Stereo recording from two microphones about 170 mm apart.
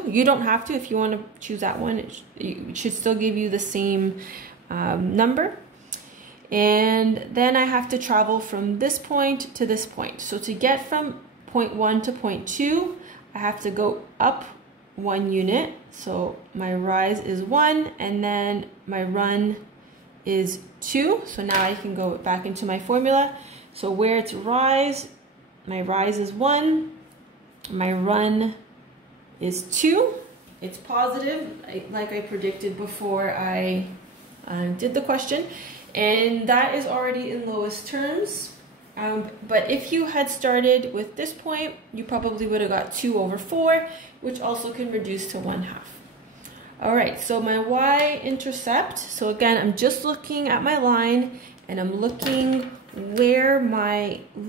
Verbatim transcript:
You don't have to. If you want to choose that one, it, sh it should still give you the same um, number. And then I have to travel from this point to this point. So to get from point one to point two, I have to go up one unit. So my rise is one, and then my run is two. So now I can go back into my formula. So where it's rise, my rise is one, my run is two. It's positive, like I predicted before I uh, did the question. And that is already in lowest terms. Um, but if you had started with this point, you probably would have got two over four, which also can reduce to one half. All right, so my y-intercept. So again, I'm just looking at my line and I'm looking where my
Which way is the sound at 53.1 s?
55° right (ahead or behind).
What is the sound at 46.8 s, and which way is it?
A woman's voice, 50° right (ahead or behind).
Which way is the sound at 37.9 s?
60° right (ahead or behind).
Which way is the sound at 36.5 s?
55° right (ahead or behind).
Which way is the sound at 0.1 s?
50° right (ahead or behind).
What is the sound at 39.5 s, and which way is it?
A woman's voice, 50° right (ahead or behind).